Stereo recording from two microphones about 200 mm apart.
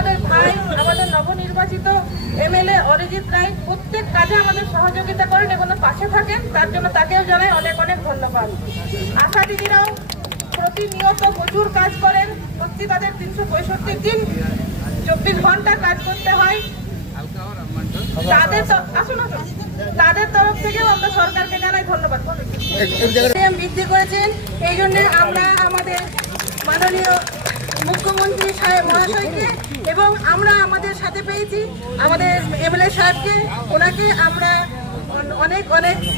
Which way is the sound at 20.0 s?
40° right (ahead or behind).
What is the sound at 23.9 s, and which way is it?
Speech, 55° right (ahead or behind).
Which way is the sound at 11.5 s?
45° right (ahead or behind).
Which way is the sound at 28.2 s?
60° right (ahead or behind).